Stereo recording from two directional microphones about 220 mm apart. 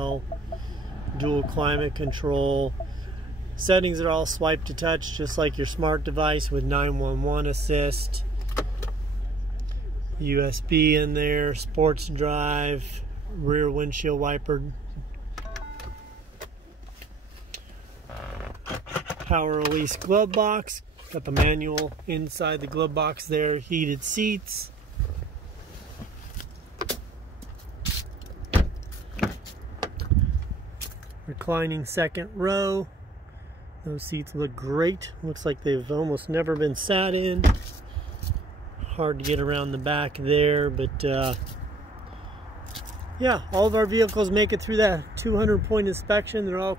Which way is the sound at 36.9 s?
25° right (ahead or behind).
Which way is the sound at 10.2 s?
45° right (ahead or behind).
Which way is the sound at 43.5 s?
20° right (ahead or behind).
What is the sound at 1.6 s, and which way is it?
Speech, 20° right (ahead or behind).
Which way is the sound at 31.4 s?
10° right (ahead or behind).